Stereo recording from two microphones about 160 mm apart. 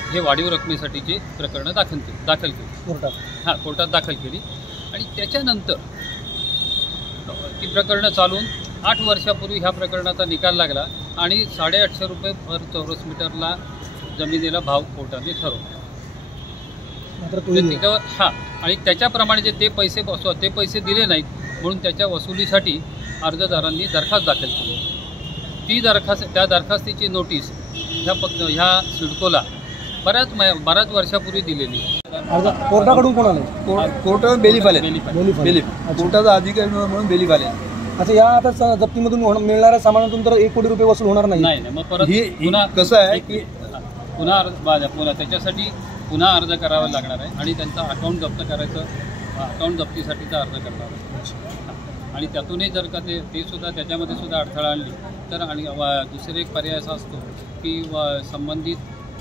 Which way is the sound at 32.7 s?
40° right (ahead or behind).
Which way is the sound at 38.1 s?
35° right (ahead or behind).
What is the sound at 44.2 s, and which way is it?
A man's voice, 25° left (ahead or behind).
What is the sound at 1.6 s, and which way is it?
Speech, centre (ahead or behind).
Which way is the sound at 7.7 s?
Centre (ahead or behind).